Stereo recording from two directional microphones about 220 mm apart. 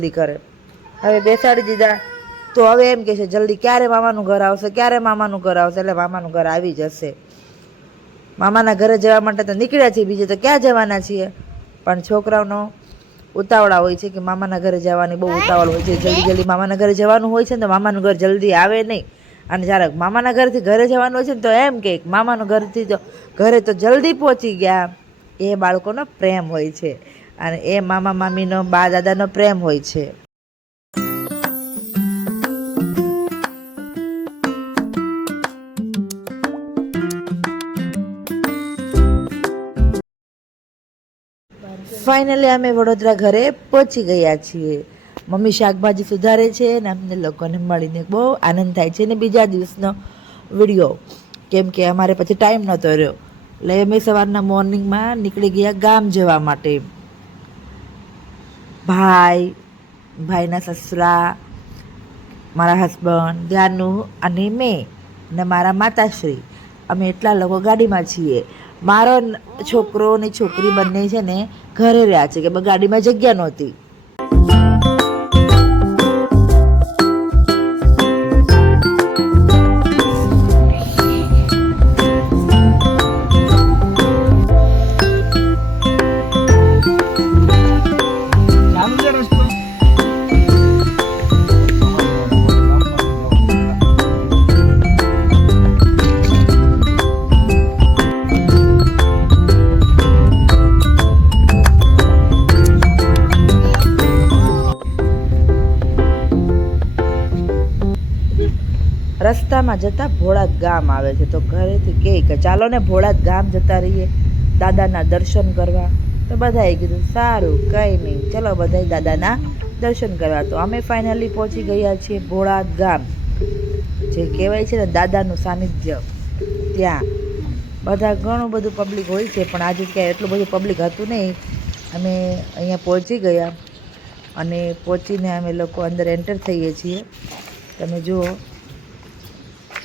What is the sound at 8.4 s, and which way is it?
A man's voice, 15° right (ahead or behind).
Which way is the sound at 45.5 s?
25° right (ahead or behind).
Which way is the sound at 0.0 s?
15° right (ahead or behind).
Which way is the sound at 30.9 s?
Centre (ahead or behind).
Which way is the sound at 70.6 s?
30° right (ahead or behind).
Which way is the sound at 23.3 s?
15° right (ahead or behind).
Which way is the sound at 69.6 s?
5° right (ahead or behind).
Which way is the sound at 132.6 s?
15° right (ahead or behind).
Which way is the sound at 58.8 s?
5° right (ahead or behind).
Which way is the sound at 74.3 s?
Centre (ahead or behind).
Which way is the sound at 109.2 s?
5° right (ahead or behind).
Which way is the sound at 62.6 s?
15° right (ahead or behind).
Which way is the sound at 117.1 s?
10° right (ahead or behind).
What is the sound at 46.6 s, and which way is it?
Speech, 25° right (ahead or behind).